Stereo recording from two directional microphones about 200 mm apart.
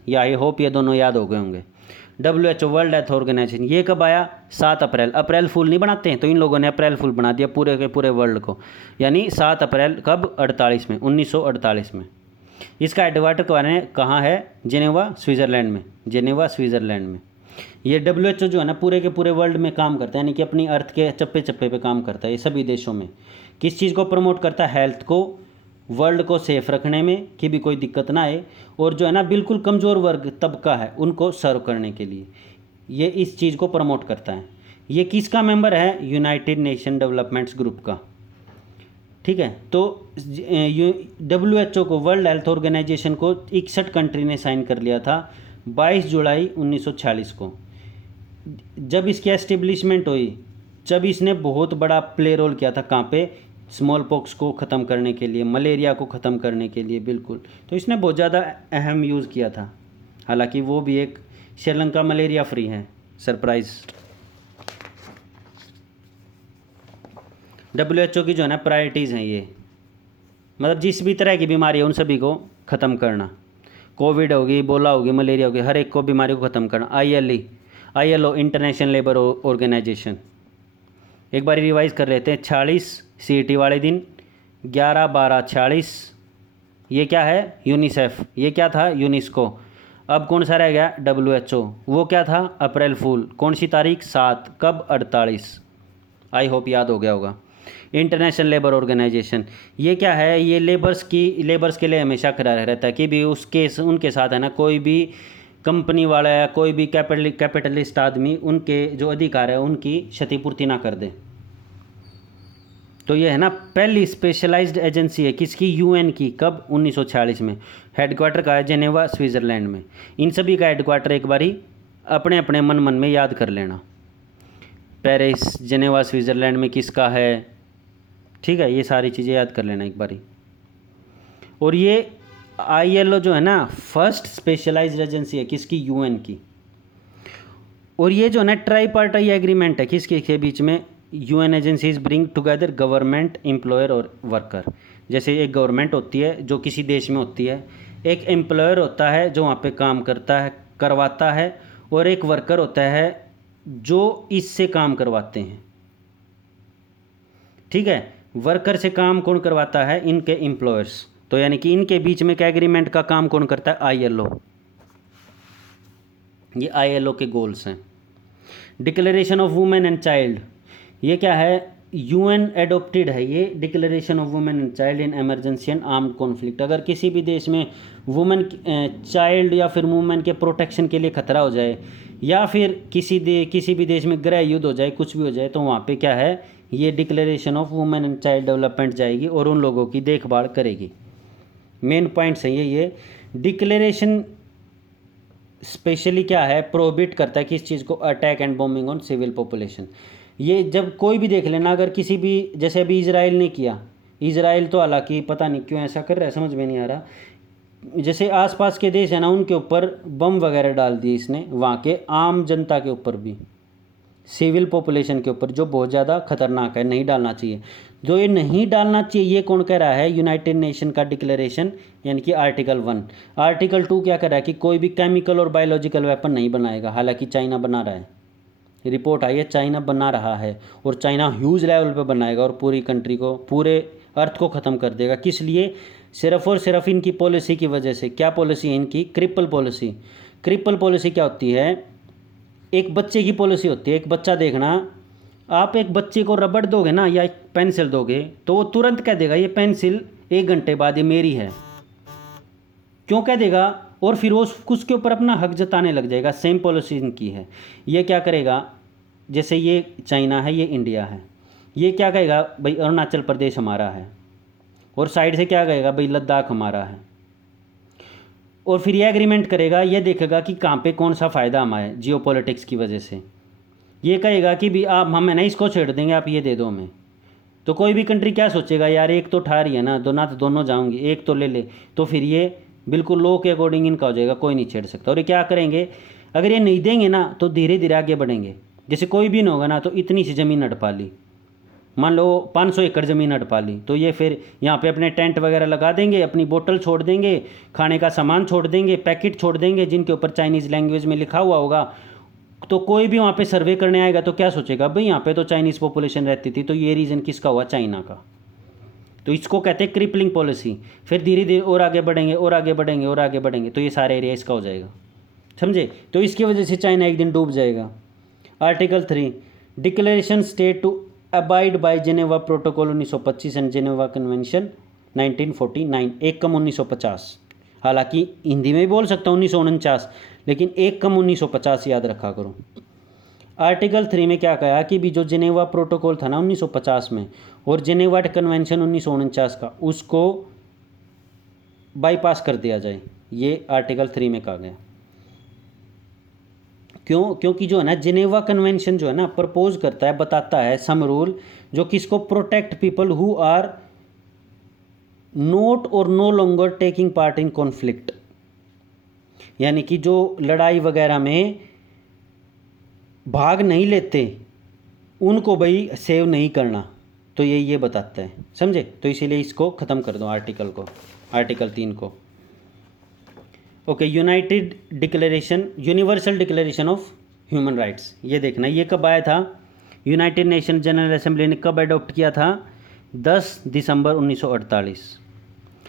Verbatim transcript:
ये I hope ये दोनों याद हो गए होंगे। W H O world health organisation ये कब आया? सात अप्रैल। अप्रैल फूल नहीं बनाते हैं, तो इन लोगों ने अप्रैल फूल बना दिया पूरे के पूरे वर्ल्ड को, यानी सात अप्रैल कब? अड़तालीस में, उन्नीस सौ अड़तालीस में। इसका हेडक्वार्टर कहाँ है? जेनेवा स्विट्ज़रलैंड में, जेनेवा स्विट्ज़रलैंड में। ये डब्ल्यू एच ओ जो है ना पूरे के पूरे वर्ल्ड में काम करता है, यानी कि अपनी अर्थ के चप्पे चप्पे पे काम करता है ये सभी देशों में। किस चीज़ को प्रमोट करता है? हेल्थ को, वर्ल्ड को सेफ रखने में कि भी कोई दिक्कत ना आए, और जो है ना बिल्कुल कमज़ोर वर्ग तबका है उनको सर्व करने के लिए ये इस चीज़ को प्रमोट करता है। ये किसका मेंबर है? यूनाइटेड नेशन डेवलपमेंट्स ग्रुप का, ठीक है। तो डब्ल्यू एच ओ को, वर्ल्ड हेल्थ ऑर्गेनाइजेशन को इकसठ कंट्री ने साइन कर लिया था बाईस जुलाई उन्नीस सौ छियालीस को। जब इसकी एस्टेब्लिशमेंट हुई, जब इसने बहुत बड़ा प्ले रोल किया था कहाँ पे? स्मॉल पॉक्स को ख़त्म करने के लिए, मलेरिया को ख़त्म करने के लिए, बिल्कुल। तो इसने बहुत ज़्यादा अहम यूज़ किया था, हालांकि वो भी एक श्रीलंका मलेरिया फ्री है, सरप्राइज़। डब्ल्यू एच ओ की जो है ना प्रायोरिटीज़ हैं ये, मतलब जिस भी तरह की बीमारी है उन सभी को ख़त्म करना। कोविड होगी, इबोला होगी, मलेरिया होगी, हर एक को बीमारी को ख़त्म करना। I L E I L O international labour organisation, एक बार रिवाइज कर लेते हैं। छियालीस सी ई टी वाले दिन, ग्यारह बारह छियालीस। ये क्या है? यूनिसेफ। ये क्या था? यूनेस्को। अब कौन सा रह गया? W H O. वो क्या था? अप्रैल फूल। कौन सी तारीख? सात। कब? अड़तालीस। आई होप याद हो गया होगा। इंटरनेशनल लेबर ऑर्गेनाइजेशन ये क्या है? ये लेबर्स की लेबर्स के लिए हमेशा खड़ा रहता है कि भी उसके उनके साथ है ना कोई भी कंपनी वाला या कोई भी कैपिटल कैपिटलिस्ट आदमी उनके जो अधिकार है उनकी क्षतिपूर्ति ना कर दे। तो ये है ना पहली स्पेशलाइज्ड एजेंसी है किसकी? यूएन की। कब? उन्नीस सौ छियालीस में। हेडक्वार्टर का है जेनेवा स्विट्ज़रलैंड में। इन सभी का हेडक्वार्टर एक बारी अपने अपने मन मन में याद कर लेना। पेरिस, जेनेवा स्विट्ज़रलैंड में किसका है, ठीक है, ये सारी चीज़ें याद कर लेना एक बारी। और ये आई एल ओ जो है ना फर्स्ट स्पेशलाइज्ड एजेंसी है किसकी? यूएन की। और ये जो है ना ट्राईपार्टाई एग्रीमेंट है किसके के बीच में? UN agencies bring together government, employer और वर्कर। जैसे एक गवर्नमेंट होती है जो किसी देश में होती है, एक एम्प्लॉयर होता है जो वहाँ पे काम करता है करवाता है, और एक वर्कर होता है जो इससे काम करवाते हैं, ठीक है। वर्कर से काम कौन करवाता है? इनके एम्प्लॉयर्स। तो यानी कि इनके बीच में क्या एग्रीमेंट का काम कौन करता है? I L O. ये आई एल ओ के गोल्स हैं। Declaration of women and child ये क्या है? यूएन एडोप्टेड है ये declaration of women and child in emergency and armed conflict. अगर किसी भी देश में वुमेन चाइल्ड या फिर वुमेन के प्रोटेक्शन के लिए खतरा हो जाए, या फिर किसी दे किसी भी देश में गृह युद्ध हो जाए, कुछ भी हो जाए, तो वहाँ पे क्या है? ये declaration of women and child development जाएगी और उन लोगों की देखभाल करेगी। मेन पॉइंट्स हैं ये ये डिक्लेरेशन स्पेशली क्या है, प्रोहिबिट करता है कि इस चीज़ को, attack and bombing on civil population. ये जब कोई भी देख लेना, अगर किसी भी, जैसे अभी इजराइल ने किया, इजराइल तो हालांकि पता नहीं क्यों ऐसा कर रहा है, समझ में नहीं आ रहा, जैसे आसपास के देश है ना उनके ऊपर बम वगैरह डाल दिए इसने, वहाँ के आम जनता के ऊपर भी, सिविल पॉपुलेशन के ऊपर, जो बहुत ज़्यादा खतरनाक है, नहीं डालना चाहिए। जो ये नहीं डालना चाहिए ये कौन कह रहा है, यूनाइटेड नेशन का डिक्लेरेशन यानी कि आर्टिकल वन। आर्टिकल टू क्या कह रहा है कि कोई भी केमिकल और बायोलॉजिकल वेपन नहीं बनाएगा, हालांकि चाइना बना रहा है, रिपोर्ट आई है चाइना बना रहा है, और चाइना ह्यूज लेवल पे बनाएगा और पूरी कंट्री को, पूरे अर्थ को ख़त्म कर देगा। किस लिए, सिर्फ और सिर्फ इनकी पॉलिसी की वजह से। क्या पॉलिसी है इनकी, क्रिपल पॉलिसी। क्रिपल पॉलिसी क्या होती है, एक बच्चे की पॉलिसी होती है। एक बच्चा देखना, आप एक बच्चे को रबड़ दोगे ना या एक पेंसिल दोगे तो वो तुरंत कह देगा ये पेंसिल एक घंटे बाद ये मेरी है, क्यों कह देगा, और फिर वो उसके ऊपर अपना हक जताने लग जाएगा। सेम पॉलिसी इनकी है। ये क्या करेगा, जैसे ये चाइना है, ये इंडिया है, ये क्या कहेगा भाई अरुणाचल प्रदेश हमारा है, और साइड से क्या कहेगा भाई लद्दाख हमारा है, और फिर ये एग्रीमेंट करेगा, ये देखेगा कि कहाँ पे कौन सा फ़ायदा हमारे जियोपॉलिटिक्स की वजह से। ये कहेगा कि भी आप हमें ना इसको छेड़ देंगे, आप ये दे दो हमें। तो कोई भी कंट्री क्या सोचेगा, यार एक तो ठा रही है ना, दो ना तो दोनों जाऊंगी, एक तो ले ले, तो फिर ये बिल्कुल लॉ के अकॉर्डिंग इनका हो जाएगा, कोई नहीं छेड़ सकता। और ये क्या करेंगे, अगर ये नहीं देंगे ना तो धीरे धीरे आगे बढ़ेंगे। जैसे कोई भी नहीं होगा ना तो इतनी सी ज़मीन हड़पा ली, मान लो पाँच सौ एकड़ ज़मीन हड़पा ली, तो ये फिर यहाँ पे अपने टेंट वगैरह लगा देंगे, अपनी बोतल छोड़ देंगे, खाने का सामान छोड़ देंगे, पैकेट छोड़ देंगे जिनके ऊपर चाइनीज़ लैंग्वेज में लिखा हुआ होगा। तो कोई भी वहाँ पे सर्वे करने आएगा तो क्या सोचेगा, भाई यहाँ पे तो चाइनीज़ पॉपुलेशन रहती थी, तो ये रीज़न किसका हुआ, चाइना का। तो इसको कहते हैं क्रिपलिंग पॉलिसी। फिर धीरे धीरे और आगे बढ़ेंगे और आगे बढ़ेंगे और आगे बढ़ेंगे, तो ये सारे एरिया इसका हो जाएगा, समझे। तो इसकी वजह से चाइना एक दिन डूब जाएगा। Article three, declaration state to abide by Geneva protocol उन्नीस सौ पच्चीस and Geneva convention nineteen forty nine, एक कम उन्नीस सौ पचास। हालांकि हिंदी में भी बोल सकता हूँ उन्नीस सौ उनचास, लेकिन एक कम उन्नीस सौ पचास याद रखा करो। आर्टिकल थ्री में क्या कहा कि भी जो जेनेवा प्रोटोकॉल था ना उन्नीस सौ पचास में, और जेनेवा कन्वेंशन उन्नीस सौ उनचास का, उसको बाईपास कर दिया जाए। ये आर्टिकल थ्री में कहा गया। क्यों, क्योंकि जो है ना जेनेवा कन्वेंशन जो है ना प्रपोज करता है, बताता है सम रूल जो किसको, protect people who are note और no longer taking part in conflict, यानी कि जो लड़ाई वगैरह में भाग नहीं लेते उनको भाई सेव नहीं करना। तो ये ये बताता है, समझे। तो इसीलिए इसको ख़त्म कर दो आर्टिकल को, आर्टिकल तीन को। Okay, United declaration, universal declaration of human rights. ये देखना ये कब आया था, यूनाइटेड नेशन जनरल असेंबली ने कब अडॉप्ट किया था, दस दिसंबर उन्नीस सौ अड़तालीस।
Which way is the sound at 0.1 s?
35° right (ahead or behind).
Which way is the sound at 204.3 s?
25° right (ahead or behind).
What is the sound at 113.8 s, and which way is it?
Speech, 45° right (ahead or behind).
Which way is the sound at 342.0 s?
30° right (ahead or behind).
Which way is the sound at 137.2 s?
50° right (ahead or behind).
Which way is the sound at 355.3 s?
25° right (ahead or behind).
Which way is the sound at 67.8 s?
40° right (ahead or behind).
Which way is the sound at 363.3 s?
30° right (ahead or behind).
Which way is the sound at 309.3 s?
35° right (ahead or behind).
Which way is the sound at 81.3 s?
40° right (ahead or behind).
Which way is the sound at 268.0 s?
30° right (ahead or behind).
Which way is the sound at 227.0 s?
25° right (ahead or behind).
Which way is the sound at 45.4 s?
35° right (ahead or behind).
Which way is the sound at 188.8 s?
35° right (ahead or behind).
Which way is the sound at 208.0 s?
30° right (ahead or behind).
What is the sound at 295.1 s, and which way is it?
Speech, 40° right (ahead or behind).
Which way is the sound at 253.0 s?
35° right (ahead or behind).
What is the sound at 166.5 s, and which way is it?
A man's voice, 40° right (ahead or behind).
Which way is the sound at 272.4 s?
35° right (ahead or behind).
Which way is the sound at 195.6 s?
30° right (ahead or behind).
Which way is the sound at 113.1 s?
45° right (ahead or behind).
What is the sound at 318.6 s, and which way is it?
Speech, 30° right (ahead or behind).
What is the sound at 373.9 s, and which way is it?
Speech, 40° right (ahead or behind).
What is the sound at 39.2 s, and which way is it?
Speech, 35° right (ahead or behind).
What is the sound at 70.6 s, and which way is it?
Speech, 35° right (ahead or behind).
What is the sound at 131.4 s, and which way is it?
Speech, 40° right (ahead or behind).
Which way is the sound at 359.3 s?
35° right (ahead or behind).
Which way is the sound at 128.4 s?
45° right (ahead or behind).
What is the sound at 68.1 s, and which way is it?
Speech, 40° right (ahead or behind).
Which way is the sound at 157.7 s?
45° right (ahead or behind).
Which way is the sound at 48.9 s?
30° right (ahead or behind).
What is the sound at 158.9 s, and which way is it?
Speech, 45° right (ahead or behind).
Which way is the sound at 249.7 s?
35° right (ahead or behind).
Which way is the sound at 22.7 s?
25° right (ahead or behind).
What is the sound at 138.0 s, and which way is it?
Speech, 50° right (ahead or behind).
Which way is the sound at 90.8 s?
40° right (ahead or behind).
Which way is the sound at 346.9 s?
30° right (ahead or behind).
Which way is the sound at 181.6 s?
35° right (ahead or behind).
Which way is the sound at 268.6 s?
30° right (ahead or behind).